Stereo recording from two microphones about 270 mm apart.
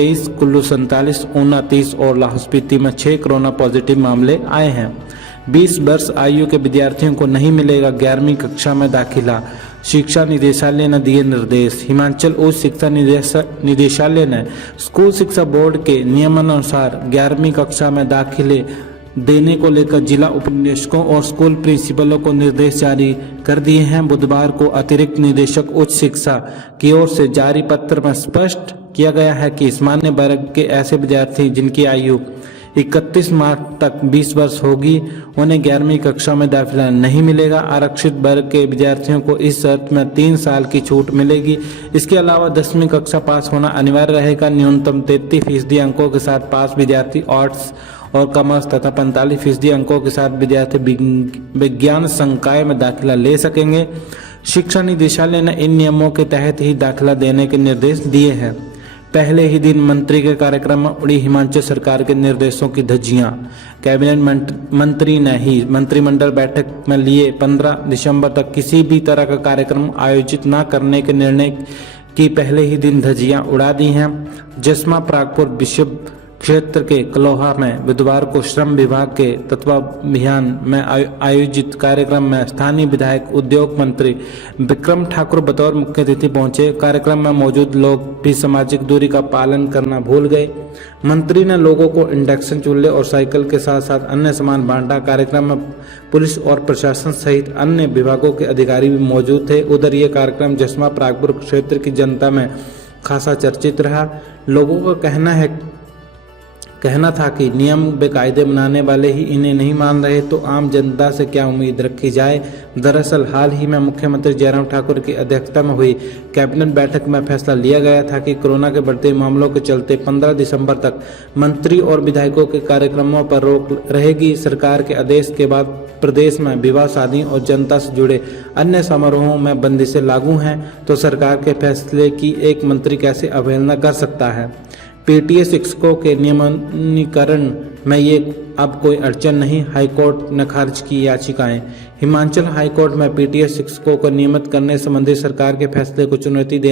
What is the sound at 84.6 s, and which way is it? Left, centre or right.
A man's voice, right.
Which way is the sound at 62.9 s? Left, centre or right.
Right.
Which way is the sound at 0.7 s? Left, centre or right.
Right.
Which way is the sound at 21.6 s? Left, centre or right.
Right.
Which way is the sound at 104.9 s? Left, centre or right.
Right.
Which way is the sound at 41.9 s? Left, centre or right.
Right.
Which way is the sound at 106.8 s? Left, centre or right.
Right.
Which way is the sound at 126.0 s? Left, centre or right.
Right.